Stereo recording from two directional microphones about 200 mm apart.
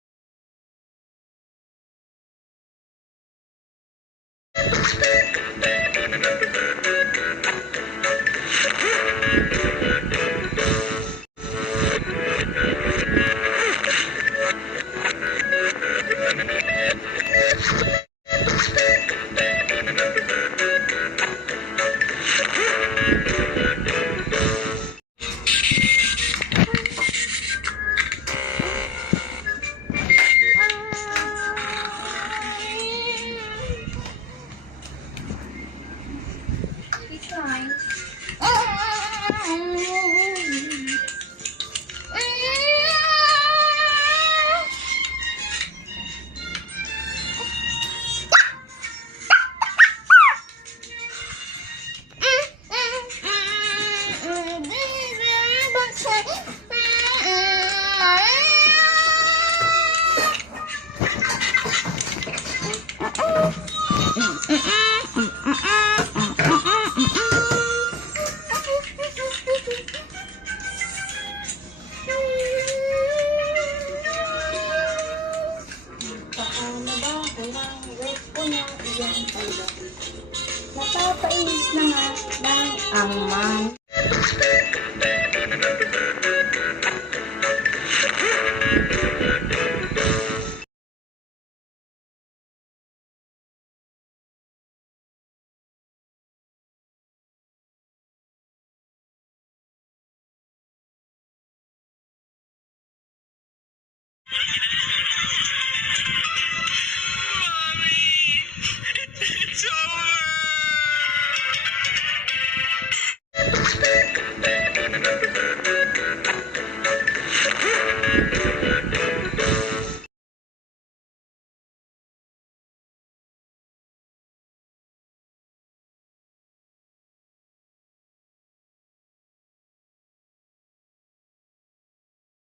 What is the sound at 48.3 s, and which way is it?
Music, 15° right (ahead or behind).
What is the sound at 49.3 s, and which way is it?
Dog, 5° right (ahead or behind).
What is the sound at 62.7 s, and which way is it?
Music, centre (ahead or behind).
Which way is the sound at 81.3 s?
15° right (ahead or behind).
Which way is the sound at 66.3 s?
5° right (ahead or behind).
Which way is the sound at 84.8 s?
5° left (ahead or behind).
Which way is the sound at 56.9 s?
20° right (ahead or behind).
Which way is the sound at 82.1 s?
5° left (ahead or behind).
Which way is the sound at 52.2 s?
Centre (ahead or behind).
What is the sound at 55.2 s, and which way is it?
Child singing, 30° right (ahead or behind).